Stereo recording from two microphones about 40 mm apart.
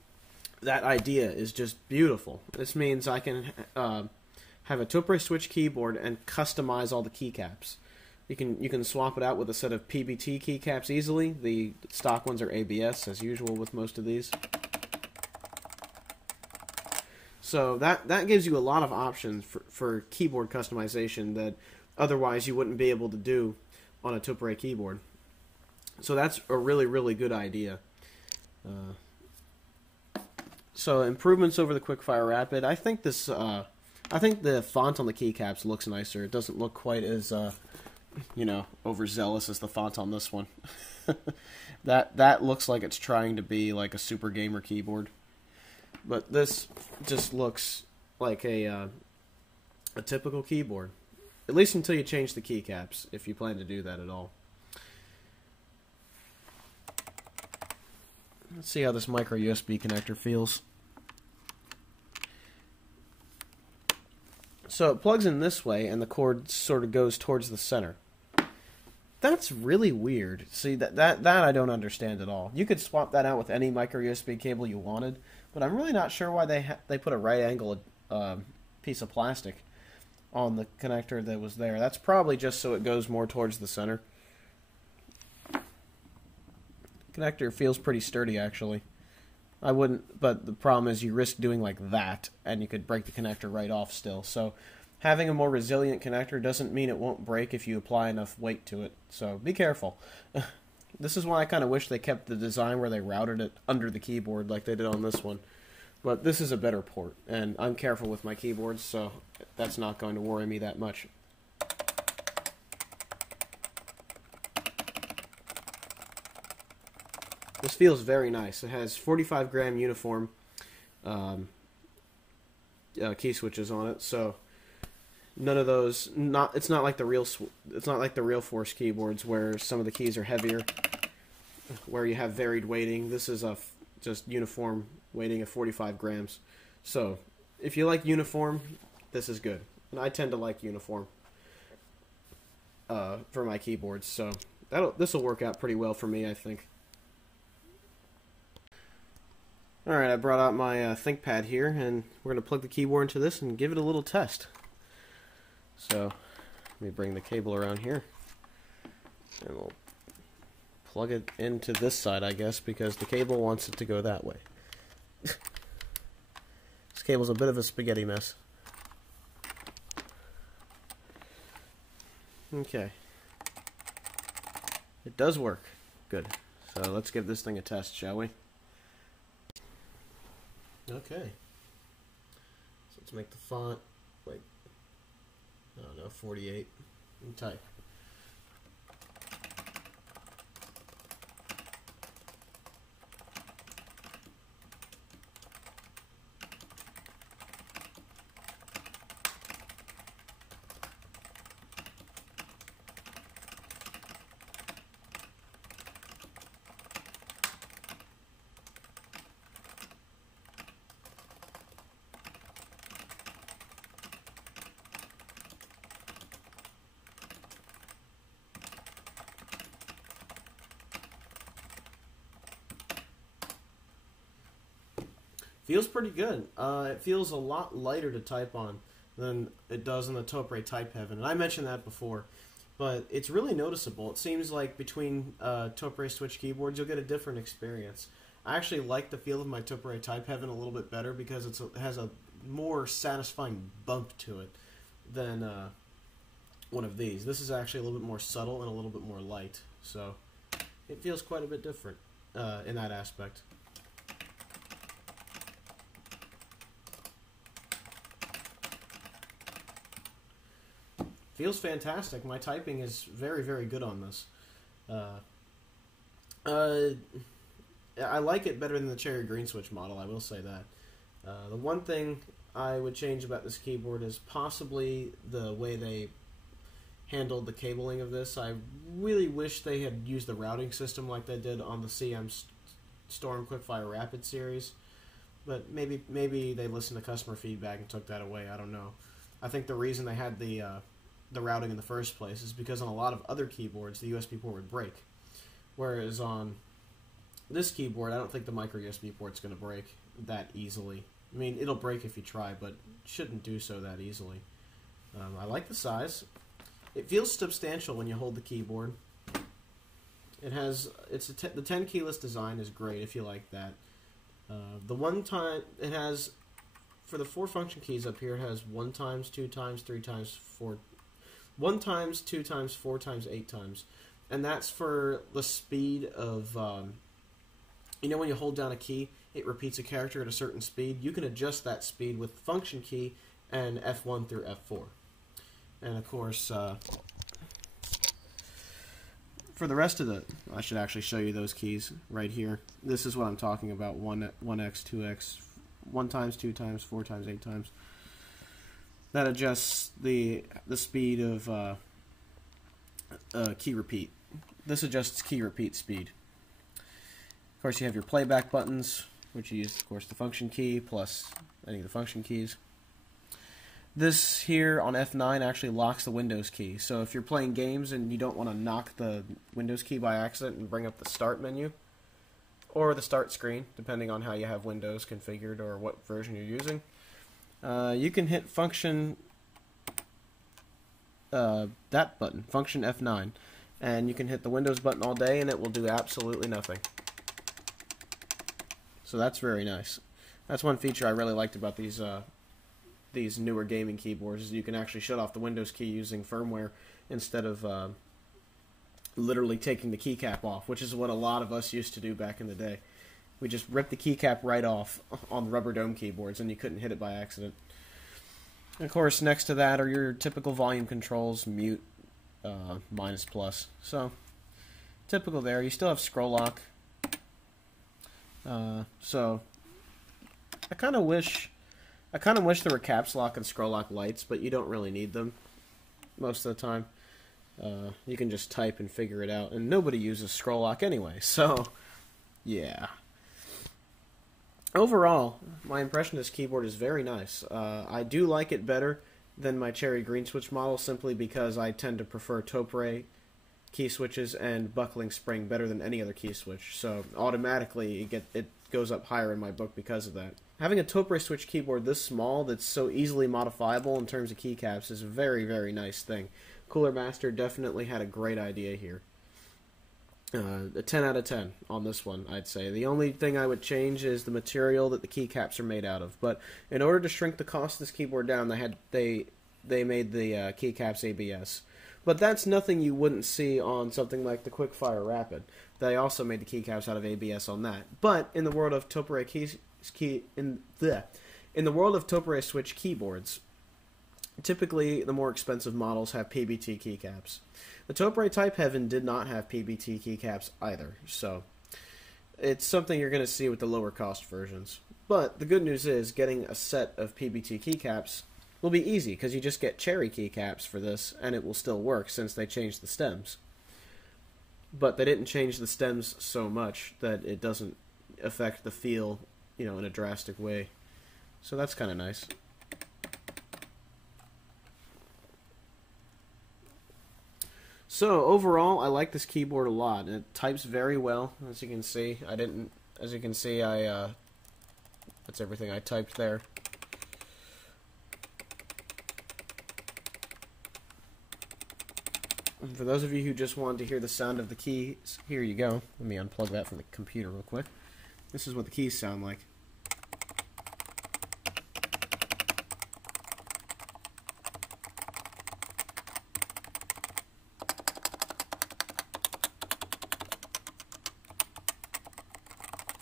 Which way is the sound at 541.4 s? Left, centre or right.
Right.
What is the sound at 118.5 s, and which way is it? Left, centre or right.
Speech, centre.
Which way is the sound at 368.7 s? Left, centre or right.
Centre.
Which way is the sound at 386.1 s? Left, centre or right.
Centre.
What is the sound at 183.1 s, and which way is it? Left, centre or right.
Speech, centre.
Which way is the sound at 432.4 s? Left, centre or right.
Right.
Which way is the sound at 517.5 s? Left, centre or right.
Centre.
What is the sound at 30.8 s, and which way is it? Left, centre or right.
Speech, centre.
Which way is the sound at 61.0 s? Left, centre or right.
Centre.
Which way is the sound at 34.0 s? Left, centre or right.
Left.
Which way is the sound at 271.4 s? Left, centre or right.
Centre.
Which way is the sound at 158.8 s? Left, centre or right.
Centre.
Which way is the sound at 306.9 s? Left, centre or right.
Centre.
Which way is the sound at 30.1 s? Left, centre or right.
Left.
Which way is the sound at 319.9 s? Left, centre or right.
Centre.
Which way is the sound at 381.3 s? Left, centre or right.
Centre.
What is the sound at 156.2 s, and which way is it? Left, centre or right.
Computer keyboard, centre.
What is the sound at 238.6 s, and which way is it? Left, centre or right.
Speech, centre.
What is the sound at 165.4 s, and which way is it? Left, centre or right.
Typing, centre.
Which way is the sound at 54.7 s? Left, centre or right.
Centre.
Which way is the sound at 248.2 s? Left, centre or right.
Centre.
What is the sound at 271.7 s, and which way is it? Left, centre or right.
Speech, centre.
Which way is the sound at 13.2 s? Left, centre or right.
Centre.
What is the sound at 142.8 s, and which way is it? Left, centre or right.
Speech, centre.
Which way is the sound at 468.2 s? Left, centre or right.
Centre.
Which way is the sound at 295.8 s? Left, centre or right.
Centre.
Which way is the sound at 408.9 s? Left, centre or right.
Right.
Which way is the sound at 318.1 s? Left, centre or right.
Centre.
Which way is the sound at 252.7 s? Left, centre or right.
Centre.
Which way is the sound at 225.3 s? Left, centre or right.
Centre.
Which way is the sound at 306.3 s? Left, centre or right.
Right.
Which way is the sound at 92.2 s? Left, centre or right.
Centre.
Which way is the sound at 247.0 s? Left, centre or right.
Centre.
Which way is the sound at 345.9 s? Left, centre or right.
Right.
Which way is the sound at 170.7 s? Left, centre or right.
Centre.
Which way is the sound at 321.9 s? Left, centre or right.
Centre.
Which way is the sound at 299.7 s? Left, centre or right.
Centre.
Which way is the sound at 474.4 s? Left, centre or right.
Right.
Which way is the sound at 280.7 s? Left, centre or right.
Centre.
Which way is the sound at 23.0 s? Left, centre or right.
Centre.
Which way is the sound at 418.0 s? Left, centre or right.
Right.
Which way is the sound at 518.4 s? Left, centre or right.
Centre.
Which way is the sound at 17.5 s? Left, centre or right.
Centre.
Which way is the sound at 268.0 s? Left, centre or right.
Centre.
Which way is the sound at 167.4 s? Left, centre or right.
Right.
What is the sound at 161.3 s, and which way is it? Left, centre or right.
Speech, centre.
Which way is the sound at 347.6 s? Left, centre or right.
Centre.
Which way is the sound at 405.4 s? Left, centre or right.
Centre.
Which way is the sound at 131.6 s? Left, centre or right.
Centre.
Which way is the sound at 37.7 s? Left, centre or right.
Left.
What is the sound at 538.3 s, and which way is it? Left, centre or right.
Speech, centre.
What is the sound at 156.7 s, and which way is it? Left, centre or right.
Speech, centre.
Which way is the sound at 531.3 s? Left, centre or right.
Centre.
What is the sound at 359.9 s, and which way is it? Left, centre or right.
Speech, right.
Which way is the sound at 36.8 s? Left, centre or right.
Left.